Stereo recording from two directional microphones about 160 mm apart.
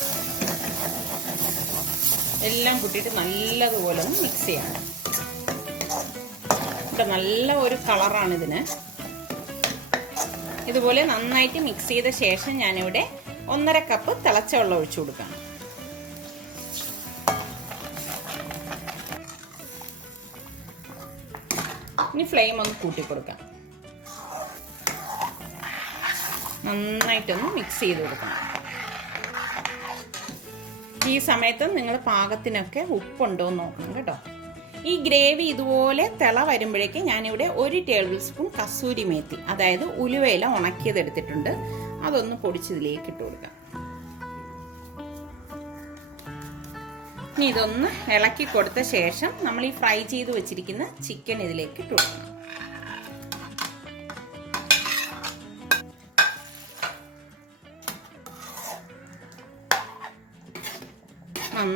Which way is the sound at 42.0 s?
80° right.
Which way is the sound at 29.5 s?
10° right (ahead or behind).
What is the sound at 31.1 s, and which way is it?
A woman's voice, 60° right (ahead or behind).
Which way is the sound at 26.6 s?
60° right (ahead or behind).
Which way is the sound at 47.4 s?
85° right.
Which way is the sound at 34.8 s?
40° right (ahead or behind).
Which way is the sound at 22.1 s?
70° right (ahead or behind).